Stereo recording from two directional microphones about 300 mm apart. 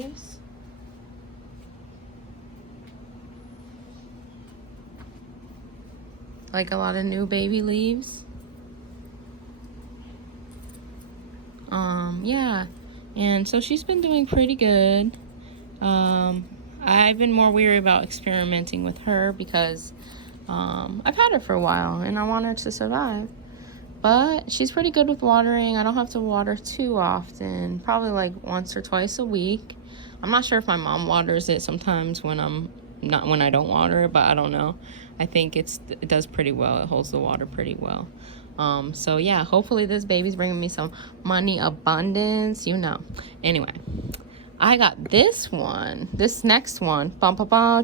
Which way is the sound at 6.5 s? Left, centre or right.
Centre.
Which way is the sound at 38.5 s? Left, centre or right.
Centre.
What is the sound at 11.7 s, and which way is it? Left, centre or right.
A woman's voice, centre.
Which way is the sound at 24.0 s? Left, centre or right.
Centre.